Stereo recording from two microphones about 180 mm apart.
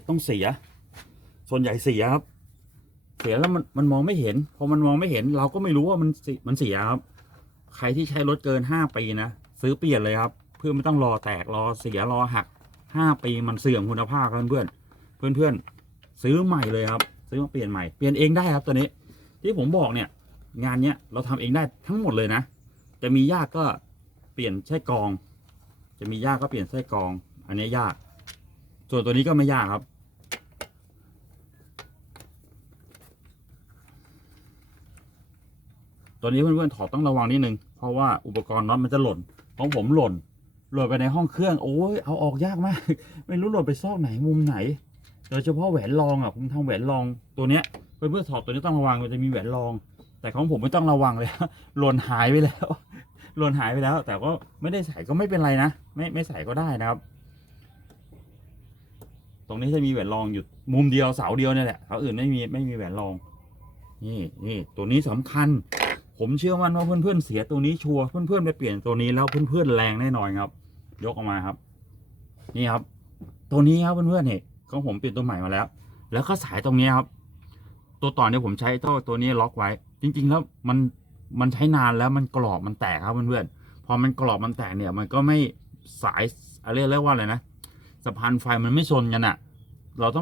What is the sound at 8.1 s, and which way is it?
Speech, 25° right (ahead or behind).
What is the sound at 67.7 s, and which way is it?
Speech, 20° right (ahead or behind).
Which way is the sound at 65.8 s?
50° right (ahead or behind).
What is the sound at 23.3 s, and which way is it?
Speech, 30° right (ahead or behind).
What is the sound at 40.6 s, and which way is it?
Speech, 15° right (ahead or behind).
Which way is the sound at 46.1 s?
20° right (ahead or behind).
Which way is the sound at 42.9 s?
15° right (ahead or behind).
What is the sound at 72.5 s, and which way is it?
A man's voice, 25° right (ahead or behind).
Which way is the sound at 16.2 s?
30° right (ahead or behind).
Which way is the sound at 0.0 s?
50° right (ahead or behind).